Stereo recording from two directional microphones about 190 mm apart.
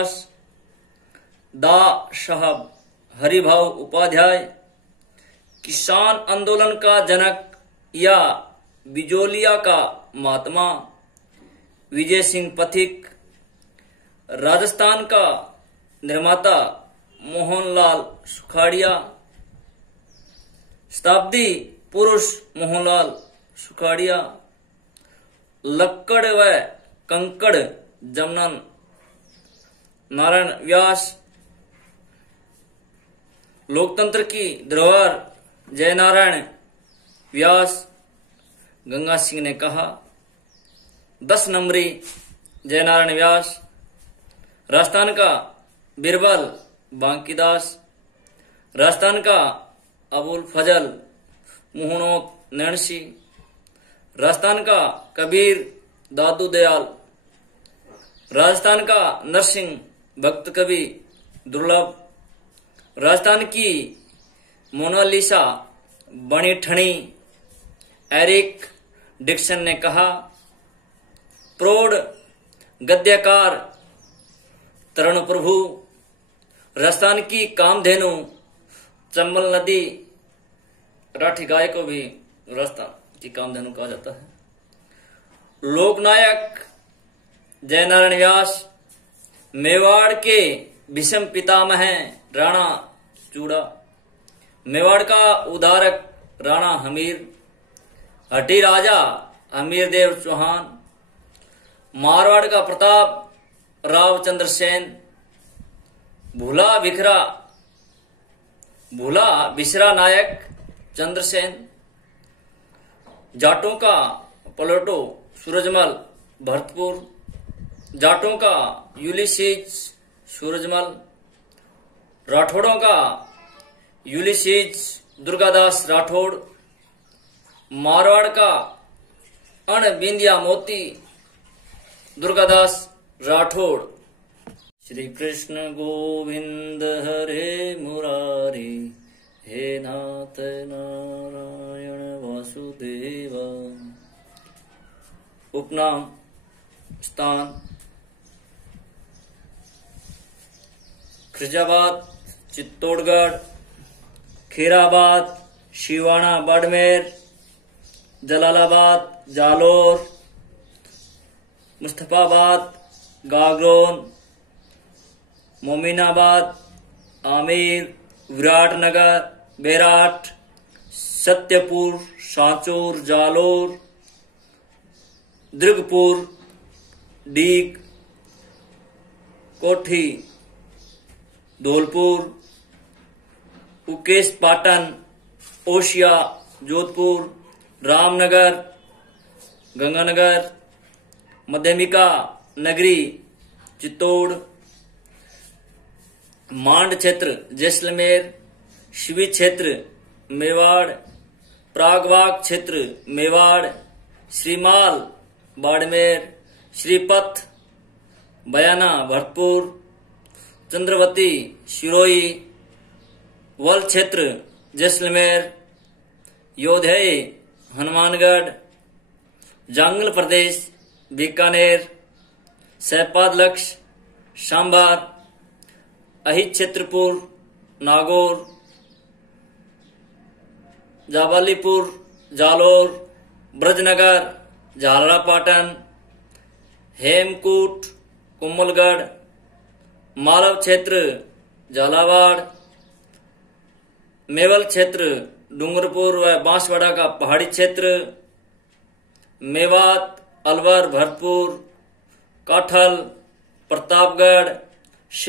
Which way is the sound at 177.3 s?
50° right (ahead or behind).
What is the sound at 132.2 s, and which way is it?
Mantra, 50° right (ahead or behind).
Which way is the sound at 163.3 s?
55° right (ahead or behind).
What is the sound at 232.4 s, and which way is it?
Speech, 50° right (ahead or behind).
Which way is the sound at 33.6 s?
55° right (ahead or behind).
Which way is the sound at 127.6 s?
50° right (ahead or behind).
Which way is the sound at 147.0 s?
50° right (ahead or behind).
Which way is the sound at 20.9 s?
60° right (ahead or behind).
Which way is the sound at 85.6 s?
55° right (ahead or behind).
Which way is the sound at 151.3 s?
50° right (ahead or behind).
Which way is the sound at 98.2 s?
50° right (ahead or behind).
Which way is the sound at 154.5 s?
55° right (ahead or behind).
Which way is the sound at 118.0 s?
50° right (ahead or behind).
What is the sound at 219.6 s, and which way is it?
A man's voice, 50° right (ahead or behind).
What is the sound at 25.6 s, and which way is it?
A man's voice, 55° right (ahead or behind).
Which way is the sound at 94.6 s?
50° right (ahead or behind).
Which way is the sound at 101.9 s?
50° right (ahead or behind).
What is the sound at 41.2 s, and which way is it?
A man's voice, 55° right (ahead or behind).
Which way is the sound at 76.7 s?
50° right (ahead or behind).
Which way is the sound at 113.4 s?
50° right (ahead or behind).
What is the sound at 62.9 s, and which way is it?
A man's voice, 55° right (ahead or behind).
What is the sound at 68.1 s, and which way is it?
A man's voice, 50° right (ahead or behind).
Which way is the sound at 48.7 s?
55° right (ahead or behind).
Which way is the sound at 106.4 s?
50° right (ahead or behind).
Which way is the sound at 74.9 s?
50° right (ahead or behind).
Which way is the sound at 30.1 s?
55° right (ahead or behind).